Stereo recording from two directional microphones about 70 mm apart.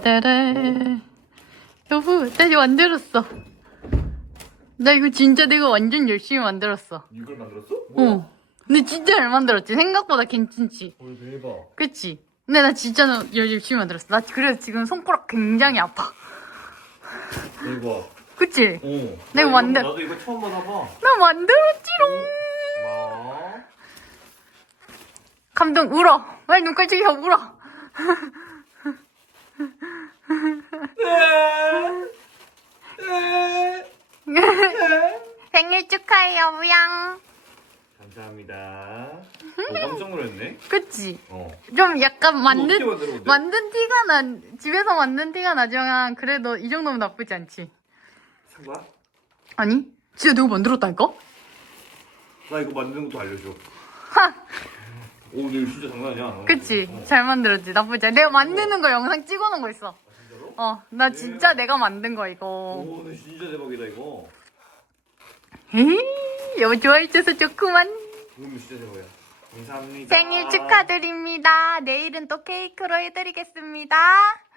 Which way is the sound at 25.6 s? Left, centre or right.
Right.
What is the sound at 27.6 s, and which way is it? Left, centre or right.
Gasp, right.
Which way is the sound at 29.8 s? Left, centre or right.
Right.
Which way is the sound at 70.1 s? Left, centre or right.
Right.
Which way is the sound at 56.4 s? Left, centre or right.
Right.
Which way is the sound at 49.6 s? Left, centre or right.
Right.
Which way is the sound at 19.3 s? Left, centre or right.
Right.